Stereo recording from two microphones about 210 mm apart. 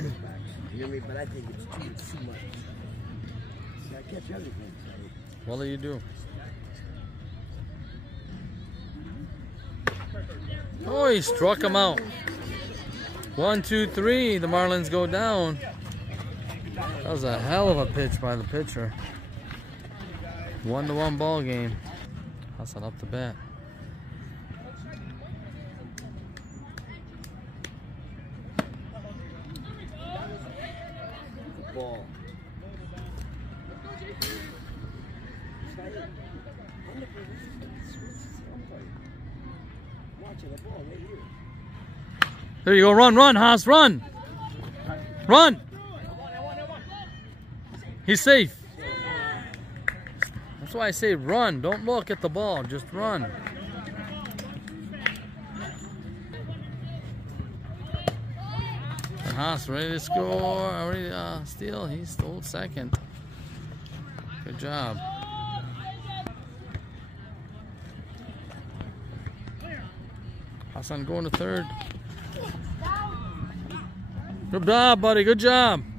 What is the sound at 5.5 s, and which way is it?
Speech, 5° left (ahead or behind).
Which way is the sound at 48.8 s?
60° right (ahead or behind).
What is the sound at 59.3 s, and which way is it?
Speech, centre (ahead or behind).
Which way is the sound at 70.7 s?
10° left (ahead or behind).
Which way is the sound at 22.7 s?
Centre (ahead or behind).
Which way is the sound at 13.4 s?
Centre (ahead or behind).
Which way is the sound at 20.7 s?
Centre (ahead or behind).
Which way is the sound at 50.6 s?
Centre (ahead or behind).